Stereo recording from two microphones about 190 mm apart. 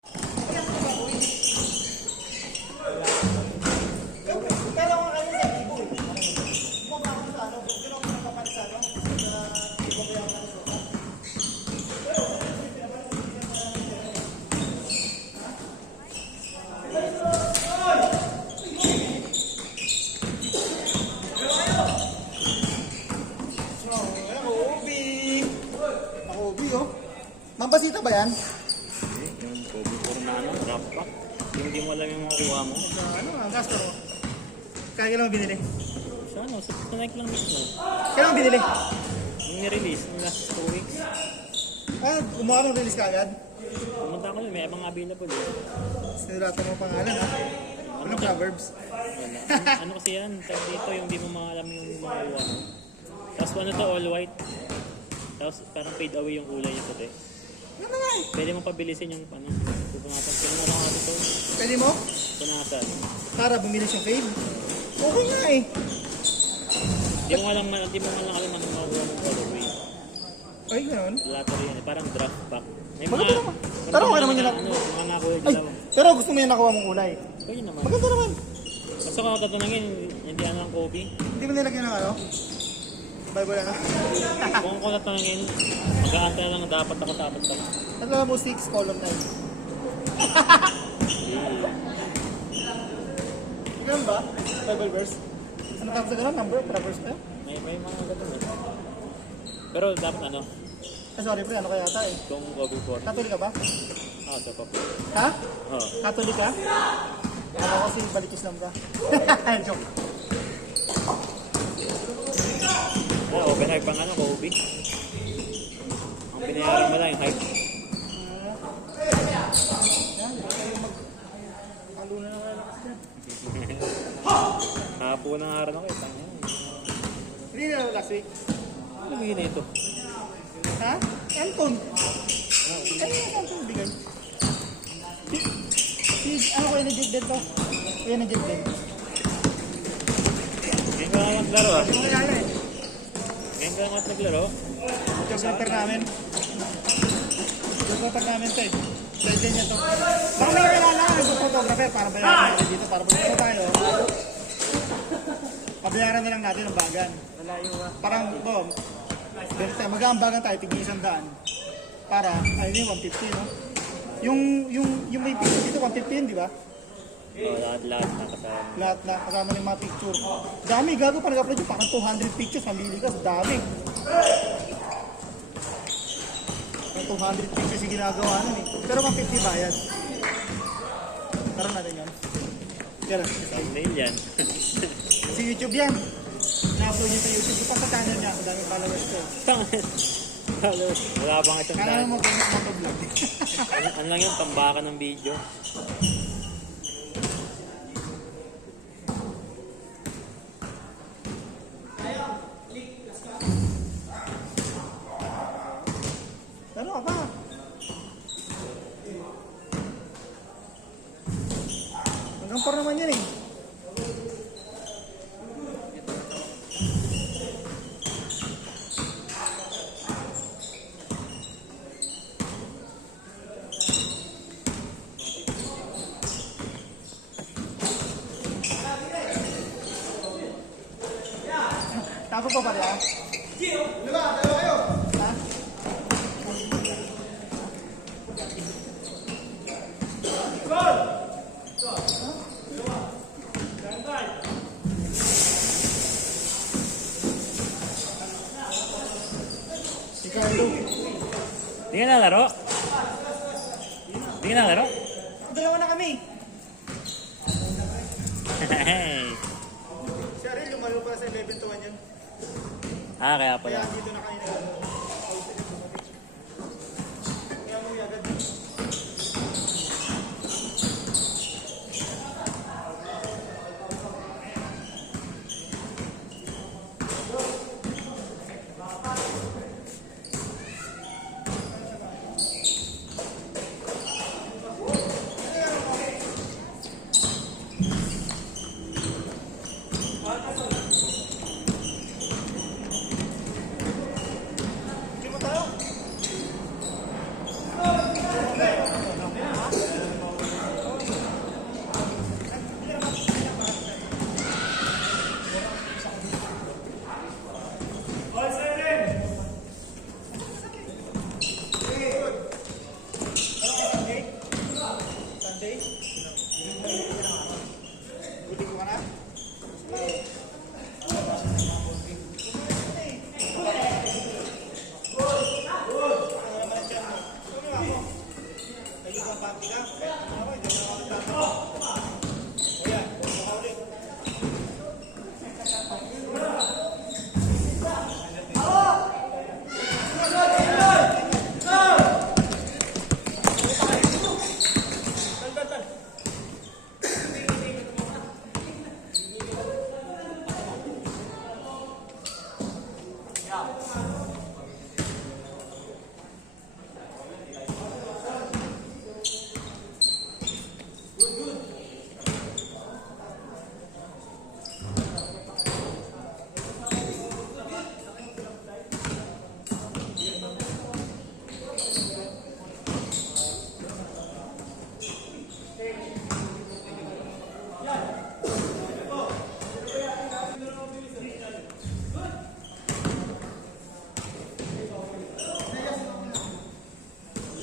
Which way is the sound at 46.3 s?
65° left (ahead or behind).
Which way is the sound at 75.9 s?
40° right (ahead or behind).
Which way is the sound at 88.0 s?
30° right (ahead or behind).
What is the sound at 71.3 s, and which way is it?
Speech, 40° left (ahead or behind).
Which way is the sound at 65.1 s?
55° left (ahead or behind).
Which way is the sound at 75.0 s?
40° left (ahead or behind).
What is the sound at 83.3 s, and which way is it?
Speech, 10° right (ahead or behind).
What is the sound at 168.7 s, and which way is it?
Music, 45° right (ahead or behind).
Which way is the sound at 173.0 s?
50° right (ahead or behind).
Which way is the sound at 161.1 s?
50° right (ahead or behind).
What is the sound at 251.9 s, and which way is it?
Speech, 60° left (ahead or behind).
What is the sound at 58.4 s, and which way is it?
Speech, 40° left (ahead or behind).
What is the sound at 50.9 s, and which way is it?
Speech, 40° left (ahead or behind).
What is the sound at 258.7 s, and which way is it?
Speech, 40° left (ahead or behind).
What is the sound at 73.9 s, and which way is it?
Speech, 10° right (ahead or behind).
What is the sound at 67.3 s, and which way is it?
Speech, 40° left (ahead or behind).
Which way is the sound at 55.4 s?
40° left (ahead or behind).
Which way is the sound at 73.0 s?
35° left (ahead or behind).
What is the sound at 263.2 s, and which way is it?
Speech, 25° left (ahead or behind).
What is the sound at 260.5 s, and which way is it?
Basketball bounce, 70° left (ahead or behind).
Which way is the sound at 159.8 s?
50° right (ahead or behind).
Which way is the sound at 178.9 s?
10° left (ahead or behind).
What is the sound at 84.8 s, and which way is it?
Speech, 30° left (ahead or behind).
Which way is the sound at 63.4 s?
50° left (ahead or behind).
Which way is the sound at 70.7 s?
55° left (ahead or behind).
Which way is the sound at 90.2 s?
30° right (ahead or behind).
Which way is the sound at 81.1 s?
15° right (ahead or behind).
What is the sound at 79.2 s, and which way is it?
Speech, 35° left (ahead or behind).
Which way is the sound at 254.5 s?
50° left (ahead or behind).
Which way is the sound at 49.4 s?
55° left (ahead or behind).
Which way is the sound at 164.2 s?
55° right (ahead or behind).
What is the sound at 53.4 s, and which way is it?
Speech, 40° left (ahead or behind).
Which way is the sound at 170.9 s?
50° right (ahead or behind).